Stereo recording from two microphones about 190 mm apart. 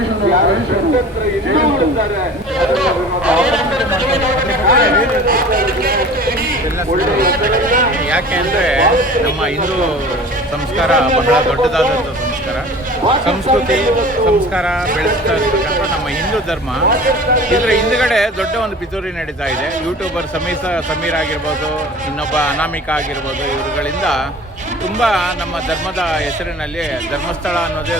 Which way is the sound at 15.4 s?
45° right (ahead or behind).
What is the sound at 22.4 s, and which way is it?
A man's voice, 10° left (ahead or behind).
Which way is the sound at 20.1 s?
5° left (ahead or behind).